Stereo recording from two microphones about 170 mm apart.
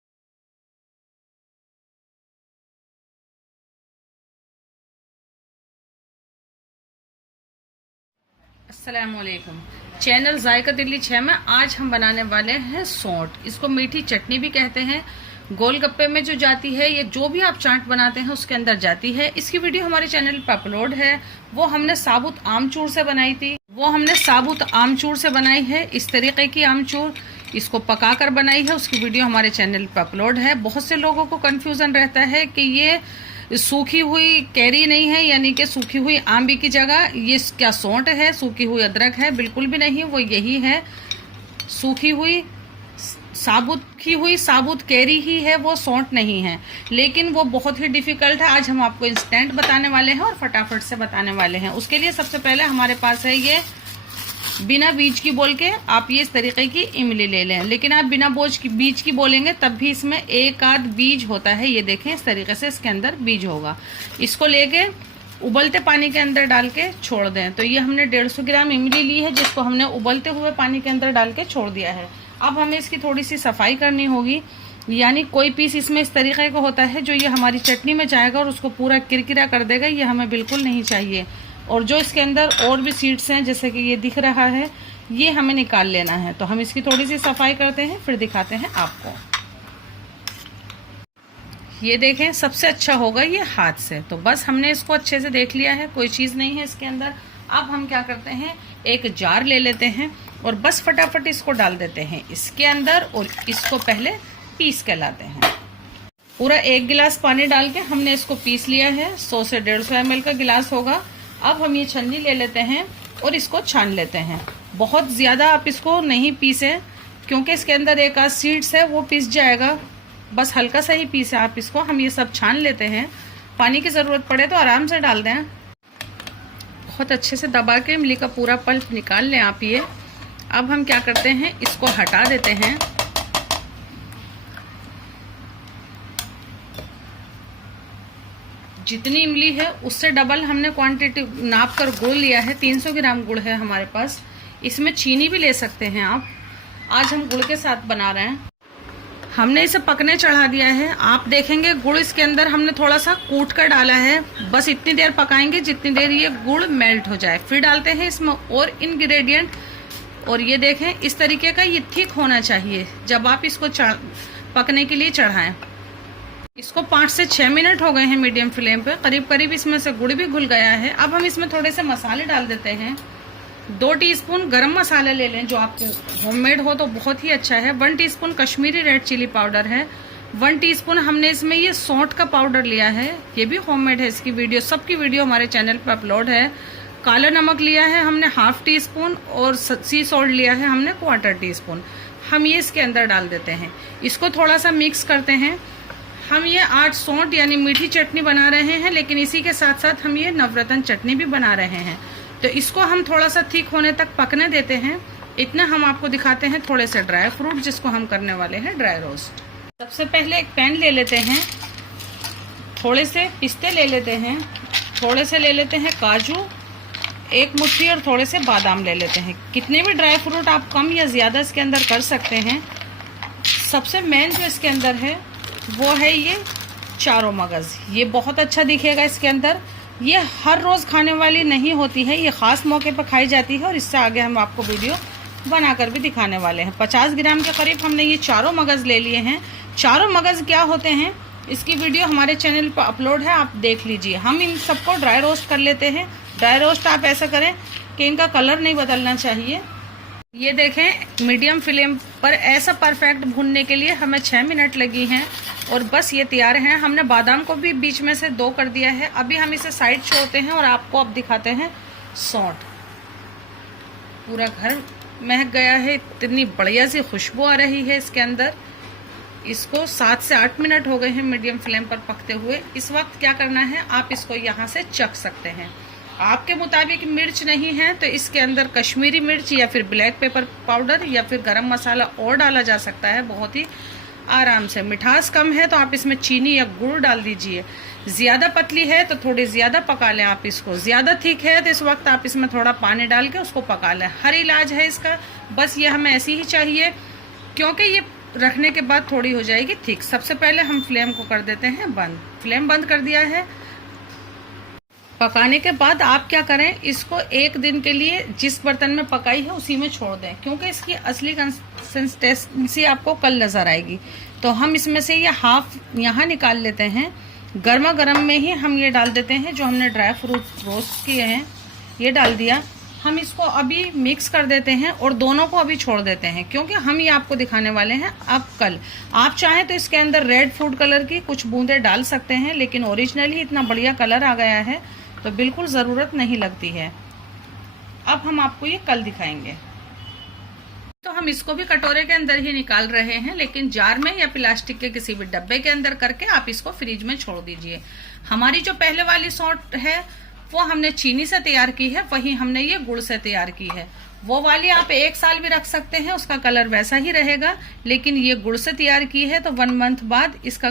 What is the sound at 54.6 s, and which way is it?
A woman's voice, 45° right (ahead or behind).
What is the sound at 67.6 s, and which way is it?
Speech, 50° right (ahead or behind).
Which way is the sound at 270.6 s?
60° right (ahead or behind).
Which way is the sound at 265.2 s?
60° right (ahead or behind).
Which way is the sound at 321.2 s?
50° right (ahead or behind).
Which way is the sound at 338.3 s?
55° right (ahead or behind).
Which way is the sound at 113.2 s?
45° right (ahead or behind).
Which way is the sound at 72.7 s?
50° right (ahead or behind).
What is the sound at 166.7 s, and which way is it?
Speech, 60° right (ahead or behind).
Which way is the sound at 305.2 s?
50° right (ahead or behind).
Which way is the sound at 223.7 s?
55° right (ahead or behind).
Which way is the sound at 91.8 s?
55° right (ahead or behind).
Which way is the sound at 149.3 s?
60° right (ahead or behind).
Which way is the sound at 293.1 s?
60° right (ahead or behind).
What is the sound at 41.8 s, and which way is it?
A woman's voice, 55° right (ahead or behind).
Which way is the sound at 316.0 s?
45° right (ahead or behind).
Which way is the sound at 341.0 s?
60° right (ahead or behind).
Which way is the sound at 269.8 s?
60° right (ahead or behind).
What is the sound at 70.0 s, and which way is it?
Speech, 45° right (ahead or behind).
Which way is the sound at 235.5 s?
45° right (ahead or behind).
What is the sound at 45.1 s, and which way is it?
A woman's voice, 55° right (ahead or behind).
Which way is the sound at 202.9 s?
60° right (ahead or behind).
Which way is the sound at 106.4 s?
50° right (ahead or behind).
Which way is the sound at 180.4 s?
60° right (ahead or behind).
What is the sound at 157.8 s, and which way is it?
Speech, 60° right (ahead or behind).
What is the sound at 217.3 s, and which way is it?
A woman's voice, 50° right (ahead or behind).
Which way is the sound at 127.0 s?
55° right (ahead or behind).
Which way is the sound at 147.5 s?
55° right (ahead or behind).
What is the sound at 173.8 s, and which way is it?
Speech, 55° right (ahead or behind).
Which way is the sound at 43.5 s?
55° right (ahead or behind).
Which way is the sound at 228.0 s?
35° right (ahead or behind).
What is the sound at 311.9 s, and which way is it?
Speech, 50° right (ahead or behind).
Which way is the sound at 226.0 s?
55° right (ahead or behind).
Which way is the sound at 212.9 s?
55° right (ahead or behind).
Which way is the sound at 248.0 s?
50° right (ahead or behind).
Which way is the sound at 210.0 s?
55° right (ahead or behind).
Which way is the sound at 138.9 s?
60° right (ahead or behind).